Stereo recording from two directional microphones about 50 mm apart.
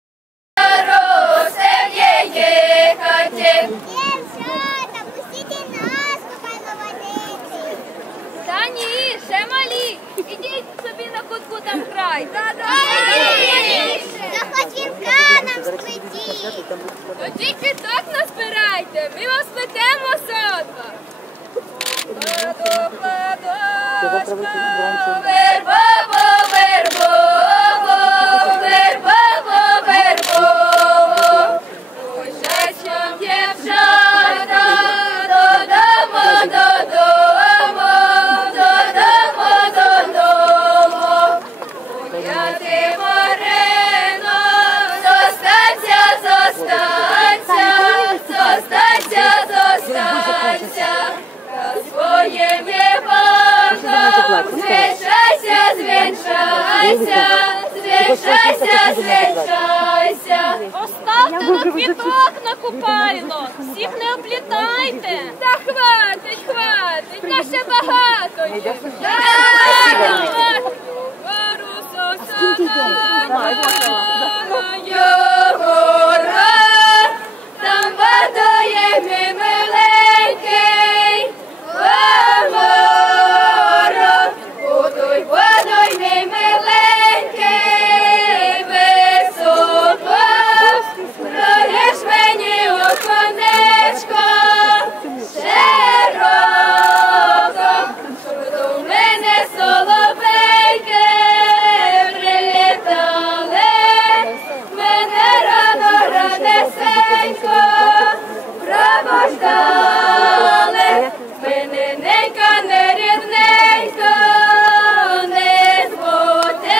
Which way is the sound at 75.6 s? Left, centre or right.
Left.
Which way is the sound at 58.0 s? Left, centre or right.
Left.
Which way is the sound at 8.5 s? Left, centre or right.
Centre.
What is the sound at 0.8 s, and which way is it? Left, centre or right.
Chant, right.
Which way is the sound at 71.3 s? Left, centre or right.
Left.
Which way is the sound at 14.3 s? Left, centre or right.
Centre.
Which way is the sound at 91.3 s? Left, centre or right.
Centre.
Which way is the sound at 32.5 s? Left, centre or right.
Centre.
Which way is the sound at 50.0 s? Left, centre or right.
Left.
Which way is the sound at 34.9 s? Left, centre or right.
Centre.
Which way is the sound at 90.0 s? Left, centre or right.
Centre.